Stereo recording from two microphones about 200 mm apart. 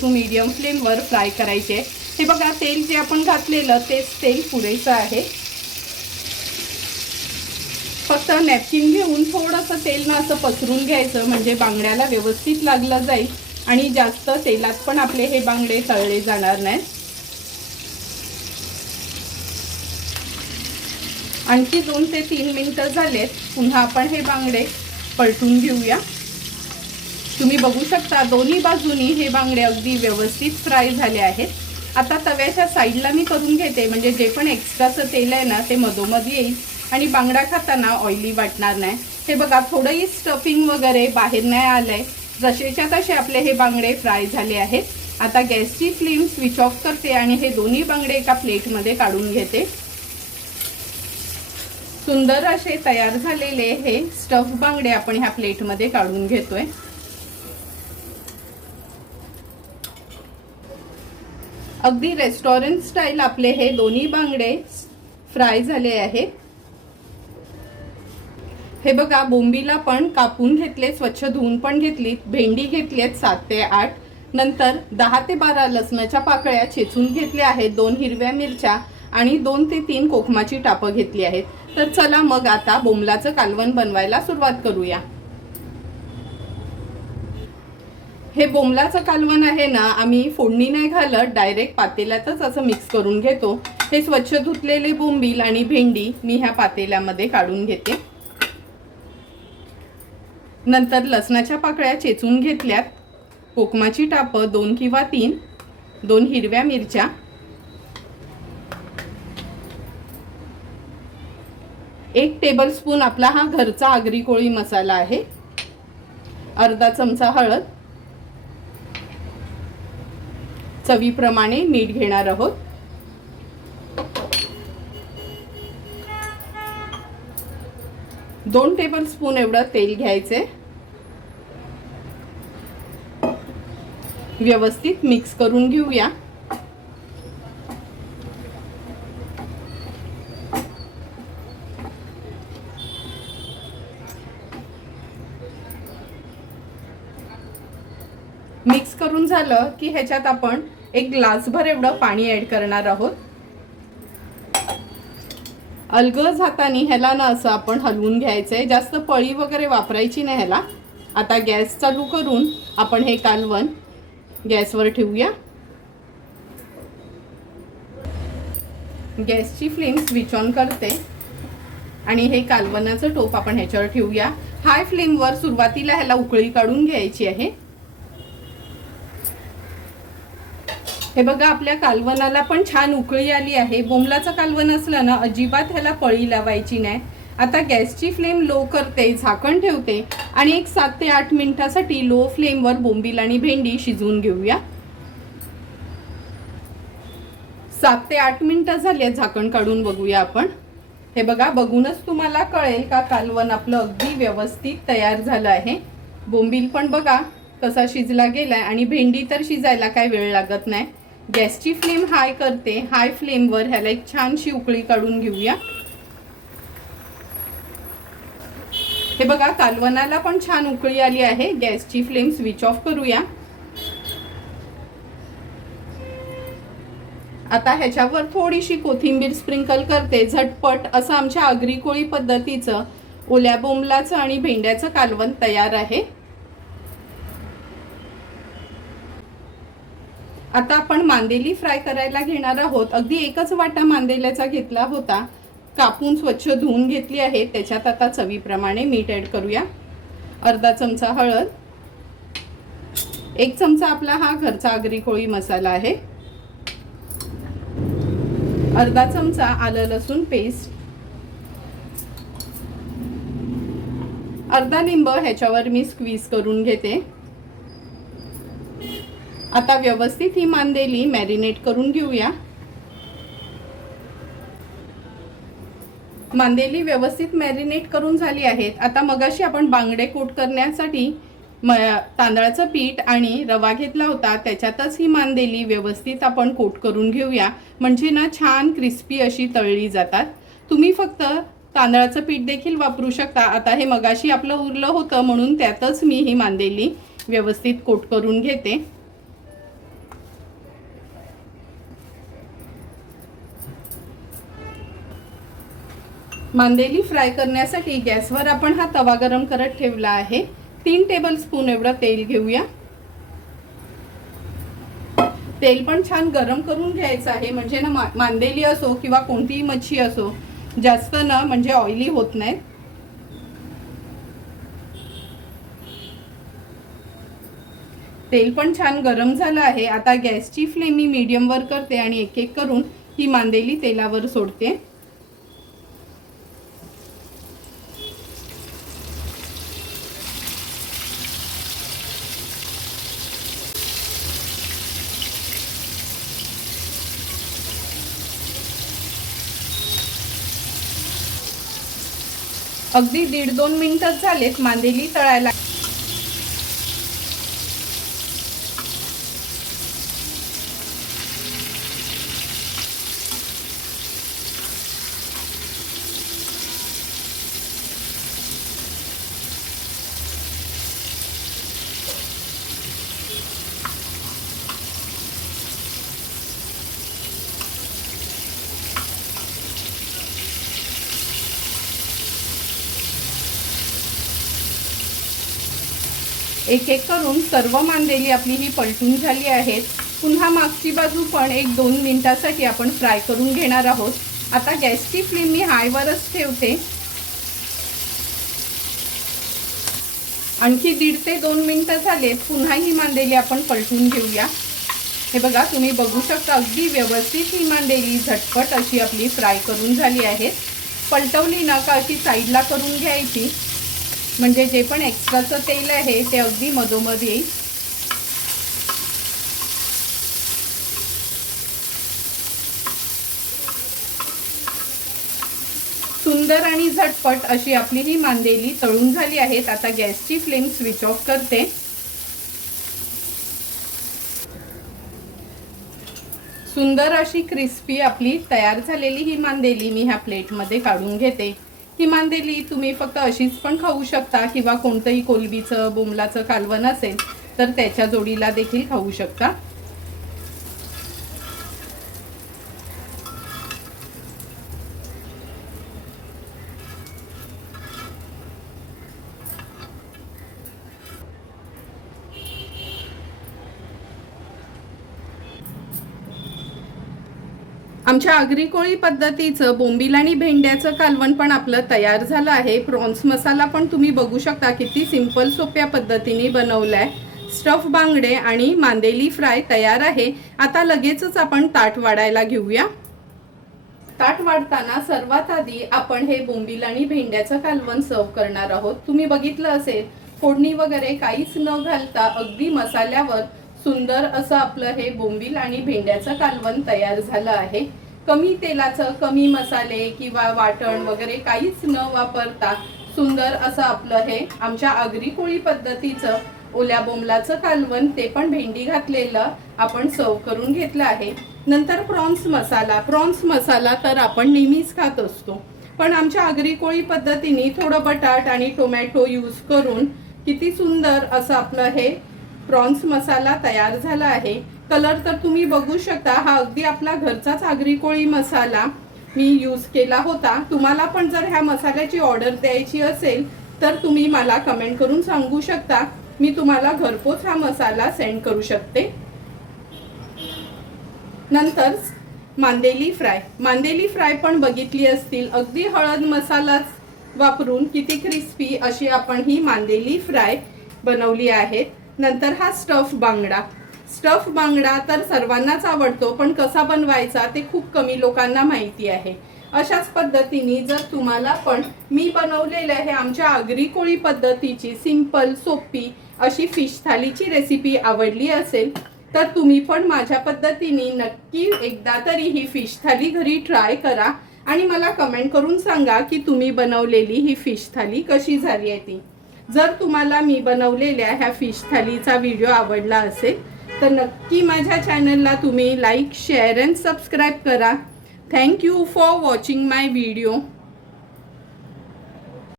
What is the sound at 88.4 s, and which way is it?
A woman's voice, 35° right (ahead or behind).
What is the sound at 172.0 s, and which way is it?
A woman's voice, 45° right (ahead or behind).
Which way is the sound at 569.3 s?
50° right (ahead or behind).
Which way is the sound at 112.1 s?
35° right (ahead or behind).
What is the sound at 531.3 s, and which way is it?
A woman's voice, 60° right (ahead or behind).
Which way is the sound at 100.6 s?
45° right (ahead or behind).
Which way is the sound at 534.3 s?
60° right (ahead or behind).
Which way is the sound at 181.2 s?
45° right (ahead or behind).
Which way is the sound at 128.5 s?
35° right (ahead or behind).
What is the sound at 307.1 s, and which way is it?
A woman's voice, 45° right (ahead or behind).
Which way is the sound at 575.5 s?
55° right (ahead or behind).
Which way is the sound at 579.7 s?
60° right (ahead or behind).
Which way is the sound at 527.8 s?
60° right (ahead or behind).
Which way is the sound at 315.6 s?
40° right (ahead or behind).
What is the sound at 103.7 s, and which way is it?
A woman's voice, 45° right (ahead or behind).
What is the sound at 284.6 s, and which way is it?
A woman's voice, 40° right (ahead or behind).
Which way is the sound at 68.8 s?
40° right (ahead or behind).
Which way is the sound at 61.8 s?
40° right (ahead or behind).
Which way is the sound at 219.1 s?
35° right (ahead or behind).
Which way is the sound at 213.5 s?
40° right (ahead or behind).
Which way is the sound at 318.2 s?
40° right (ahead or behind).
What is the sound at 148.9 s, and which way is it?
A woman's voice, 40° right (ahead or behind).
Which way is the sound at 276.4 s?
45° right (ahead or behind).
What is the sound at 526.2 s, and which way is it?
A woman's voice, 60° right (ahead or behind).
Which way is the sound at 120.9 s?
35° right (ahead or behind).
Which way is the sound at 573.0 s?
55° right (ahead or behind).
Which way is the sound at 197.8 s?
50° right (ahead or behind).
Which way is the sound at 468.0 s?
60° right (ahead or behind).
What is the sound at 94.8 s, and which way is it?
A woman's voice, 35° right (ahead or behind).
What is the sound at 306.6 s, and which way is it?
Wind chime, 25° right (ahead or behind).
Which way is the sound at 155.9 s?
35° right (ahead or behind).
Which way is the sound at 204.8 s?
50° right (ahead or behind).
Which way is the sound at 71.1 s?
35° right (ahead or behind).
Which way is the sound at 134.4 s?
35° right (ahead or behind).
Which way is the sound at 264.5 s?
40° right (ahead or behind).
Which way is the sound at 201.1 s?
45° right (ahead or behind).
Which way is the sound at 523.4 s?
60° right (ahead or behind).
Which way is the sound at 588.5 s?
55° right (ahead or behind).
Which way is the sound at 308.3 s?
45° right (ahead or behind).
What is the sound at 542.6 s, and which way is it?
A woman's voice, 60° right (ahead or behind).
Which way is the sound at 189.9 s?
35° right (ahead or behind).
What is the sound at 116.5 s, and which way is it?
A woman's voice, 35° right (ahead or behind).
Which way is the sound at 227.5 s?
45° right (ahead or behind).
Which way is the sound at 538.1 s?
55° right (ahead or behind).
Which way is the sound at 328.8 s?
45° right (ahead or behind).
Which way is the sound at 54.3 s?
50° right (ahead or behind).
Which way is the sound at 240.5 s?
35° right (ahead or behind).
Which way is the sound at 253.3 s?
40° right (ahead or behind).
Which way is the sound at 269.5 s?
30° right (ahead or behind).